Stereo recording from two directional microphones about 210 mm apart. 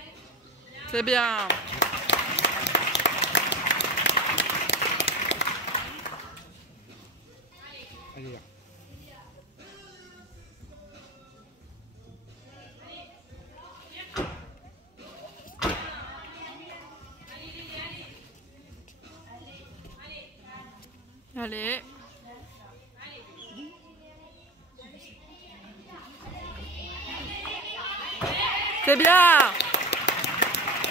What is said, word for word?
C'est bien. Allez là. Allez. C'est bien.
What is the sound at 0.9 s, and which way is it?
Speech, 5° left (ahead or behind).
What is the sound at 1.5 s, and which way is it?
Applause, 60° left (ahead or behind).